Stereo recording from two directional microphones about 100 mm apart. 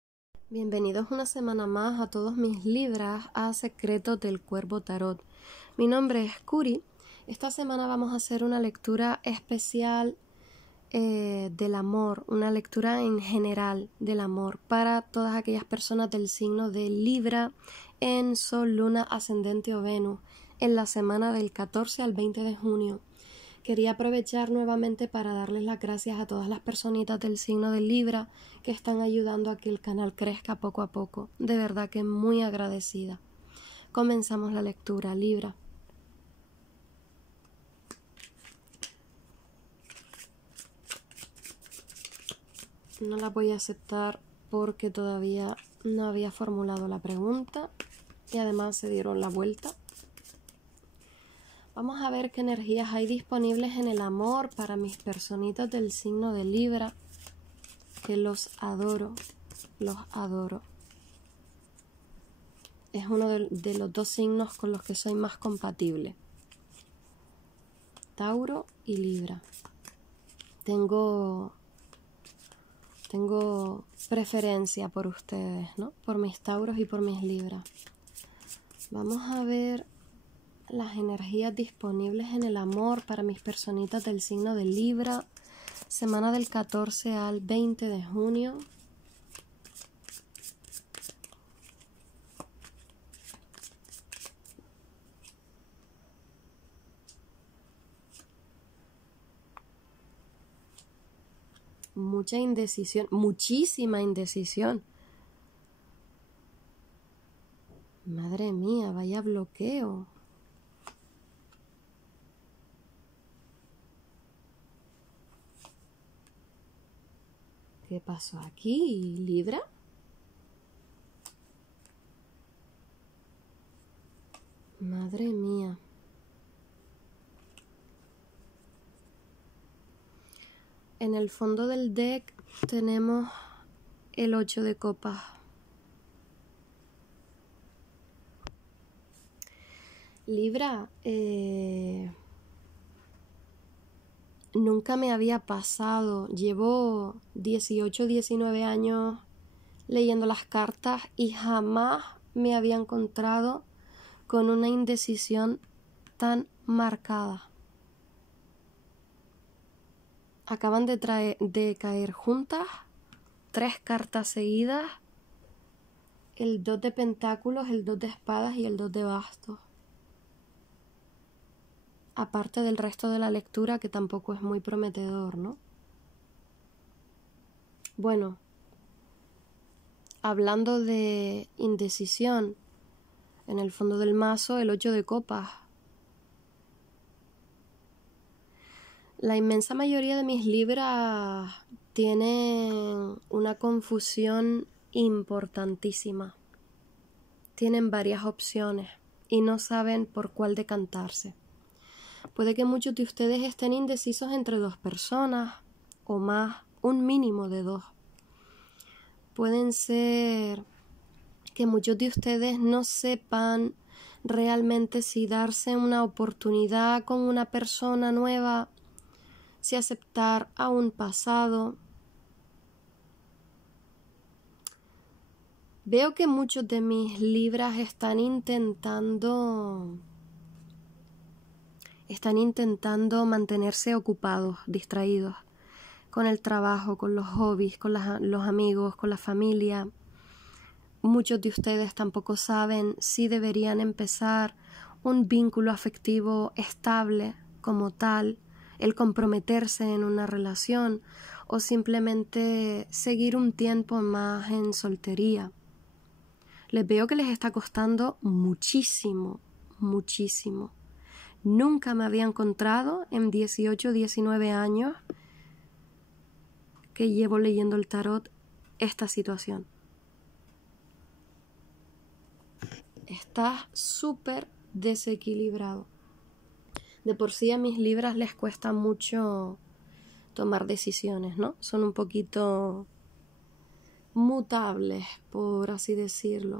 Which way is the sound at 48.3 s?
65° right (ahead or behind).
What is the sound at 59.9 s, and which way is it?
Speech, 55° right (ahead or behind).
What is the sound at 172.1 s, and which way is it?
Speech, 50° right (ahead or behind).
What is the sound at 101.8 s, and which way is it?
Speech, 60° right (ahead or behind).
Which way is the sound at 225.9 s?
40° right (ahead or behind).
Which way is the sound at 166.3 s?
60° right (ahead or behind).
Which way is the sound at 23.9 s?
65° right (ahead or behind).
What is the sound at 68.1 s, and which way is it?
Speech, 60° right (ahead or behind).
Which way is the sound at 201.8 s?
45° right (ahead or behind).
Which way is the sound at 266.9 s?
25° right (ahead or behind).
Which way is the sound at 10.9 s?
35° right (ahead or behind).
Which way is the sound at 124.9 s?
50° right (ahead or behind).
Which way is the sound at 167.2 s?
70° right (ahead or behind).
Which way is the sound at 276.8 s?
55° right (ahead or behind).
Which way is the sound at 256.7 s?
30° right (ahead or behind).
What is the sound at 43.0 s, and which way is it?
Speech, 60° right (ahead or behind).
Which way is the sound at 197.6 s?
30° right (ahead or behind).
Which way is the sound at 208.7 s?
40° right (ahead or behind).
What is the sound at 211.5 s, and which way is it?
A woman's voice, 45° right (ahead or behind).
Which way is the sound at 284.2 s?
55° right (ahead or behind).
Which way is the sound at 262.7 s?
30° right (ahead or behind).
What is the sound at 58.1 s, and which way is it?
Speech, 65° right (ahead or behind).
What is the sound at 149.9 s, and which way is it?
Speech, 55° right (ahead or behind).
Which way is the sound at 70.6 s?
65° right (ahead or behind).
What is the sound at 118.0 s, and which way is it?
Speech, 55° right (ahead or behind).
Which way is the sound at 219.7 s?
40° right (ahead or behind).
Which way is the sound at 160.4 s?
45° right (ahead or behind).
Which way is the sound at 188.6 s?
35° right (ahead or behind).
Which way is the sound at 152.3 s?
65° right (ahead or behind).